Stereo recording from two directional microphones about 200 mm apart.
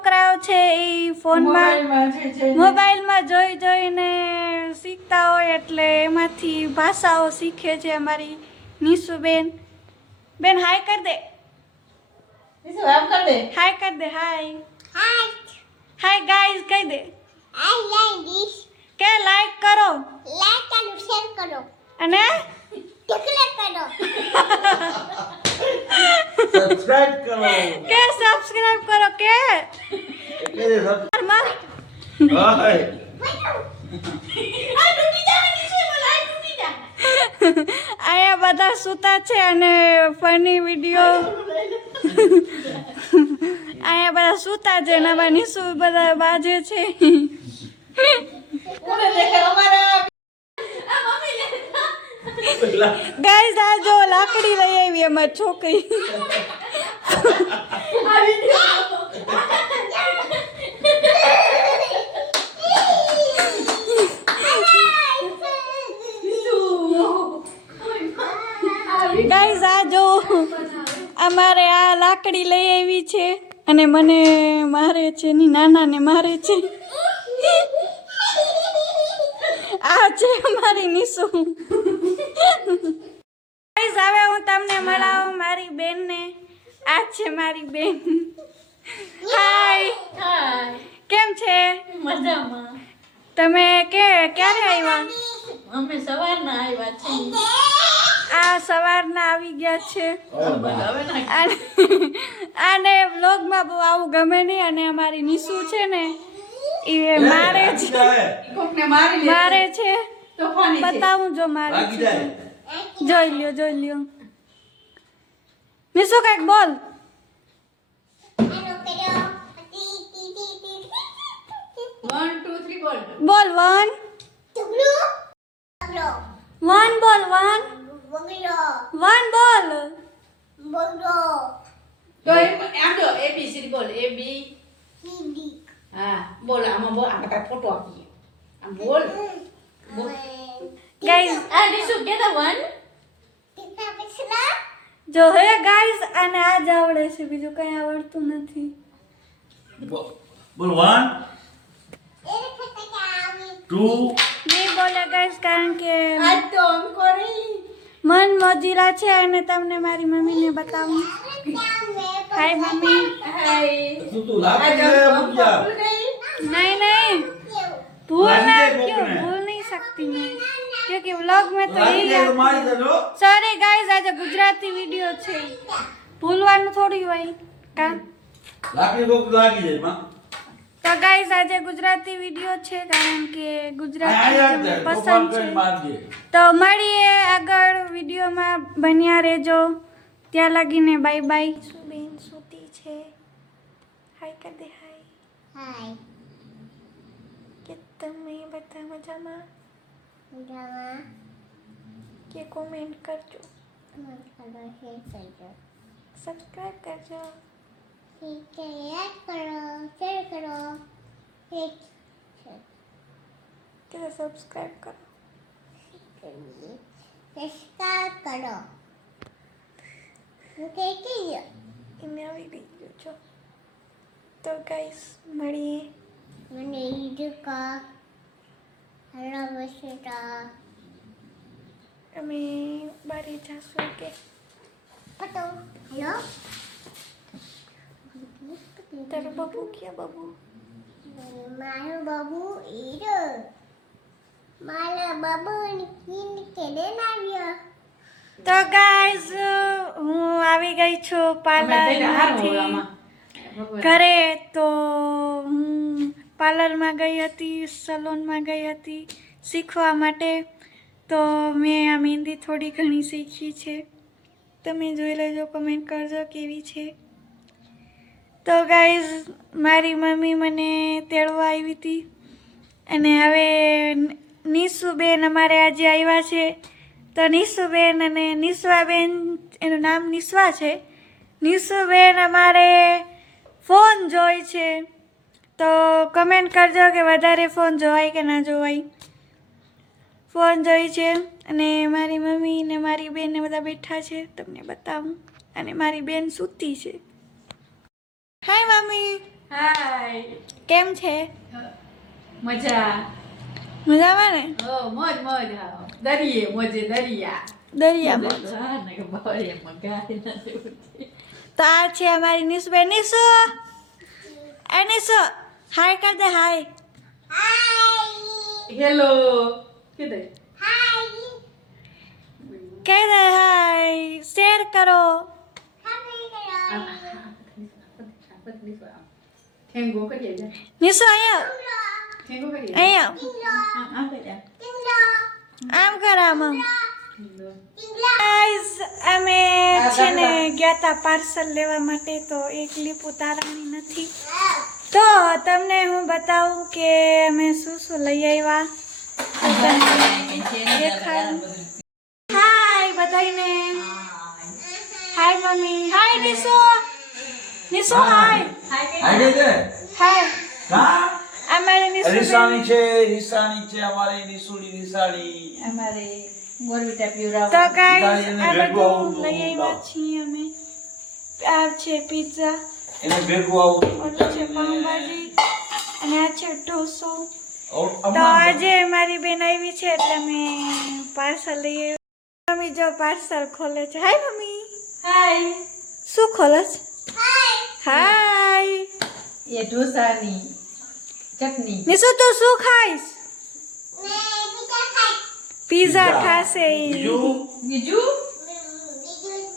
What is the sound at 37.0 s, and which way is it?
A woman's voice, 15° left (ahead or behind).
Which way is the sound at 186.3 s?
5° left (ahead or behind).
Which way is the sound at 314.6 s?
30° left (ahead or behind).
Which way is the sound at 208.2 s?
10° right (ahead or behind).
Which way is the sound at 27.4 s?
5° right (ahead or behind).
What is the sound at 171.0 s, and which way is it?
Child singing, centre (ahead or behind).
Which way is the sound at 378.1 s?
10° right (ahead or behind).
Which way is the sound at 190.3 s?
5° left (ahead or behind).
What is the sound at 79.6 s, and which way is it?
Speech, 20° left (ahead or behind).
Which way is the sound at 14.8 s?
10° right (ahead or behind).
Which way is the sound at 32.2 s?
5° left (ahead or behind).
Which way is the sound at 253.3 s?
10° right (ahead or behind).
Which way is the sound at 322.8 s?
25° left (ahead or behind).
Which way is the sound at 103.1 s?
20° left (ahead or behind).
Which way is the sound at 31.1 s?
10° left (ahead or behind).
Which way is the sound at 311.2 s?
20° left (ahead or behind).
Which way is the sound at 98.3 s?
10° left (ahead or behind).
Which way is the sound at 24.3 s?
10° right (ahead or behind).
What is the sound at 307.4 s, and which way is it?
A woman's voice, 20° left (ahead or behind).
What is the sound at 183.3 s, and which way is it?
Child singing, 5° left (ahead or behind).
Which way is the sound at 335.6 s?
25° left (ahead or behind).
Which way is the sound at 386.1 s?
15° left (ahead or behind).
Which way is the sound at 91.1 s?
5° left (ahead or behind).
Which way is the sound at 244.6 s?
5° right (ahead or behind).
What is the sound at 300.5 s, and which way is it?
A woman's voice, 25° left (ahead or behind).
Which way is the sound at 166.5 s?
5° right (ahead or behind).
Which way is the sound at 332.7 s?
25° left (ahead or behind).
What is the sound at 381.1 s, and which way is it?
Speech, 5° right (ahead or behind).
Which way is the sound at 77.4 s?
30° left (ahead or behind).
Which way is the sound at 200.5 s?
10° right (ahead or behind).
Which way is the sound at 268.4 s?
Centre (ahead or behind).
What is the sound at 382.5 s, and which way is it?
Speech, 15° left (ahead or behind).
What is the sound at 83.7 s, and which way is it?
A woman's voice, 5° left (ahead or behind).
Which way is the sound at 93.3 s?
5° left (ahead or behind).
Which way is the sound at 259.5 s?
Centre (ahead or behind).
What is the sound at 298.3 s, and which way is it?
A woman's voice, 20° left (ahead or behind).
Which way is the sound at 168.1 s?
5° right (ahead or behind).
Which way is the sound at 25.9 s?
5° right (ahead or behind).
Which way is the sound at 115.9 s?
10° left (ahead or behind).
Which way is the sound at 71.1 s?
25° left (ahead or behind).